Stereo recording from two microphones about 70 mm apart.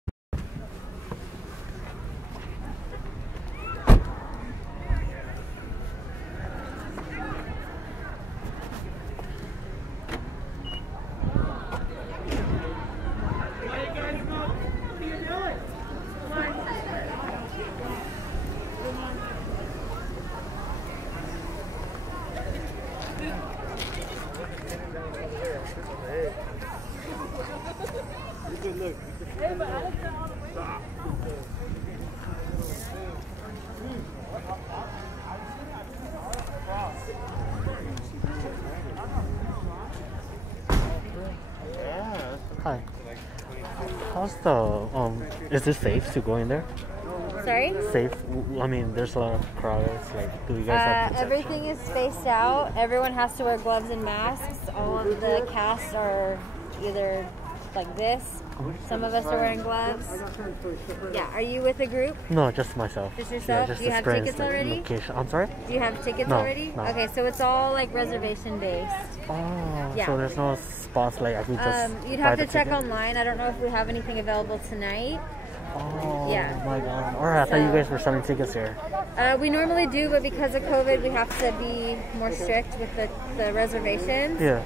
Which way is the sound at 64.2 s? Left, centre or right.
Left.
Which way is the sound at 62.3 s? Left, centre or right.
Centre.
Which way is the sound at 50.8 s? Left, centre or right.
Left.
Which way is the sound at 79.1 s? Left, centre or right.
Left.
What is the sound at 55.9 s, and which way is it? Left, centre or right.
Speech, left.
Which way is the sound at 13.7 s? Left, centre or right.
Centre.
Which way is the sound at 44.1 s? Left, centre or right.
Centre.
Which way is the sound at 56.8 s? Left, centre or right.
Left.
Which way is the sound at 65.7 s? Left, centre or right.
Left.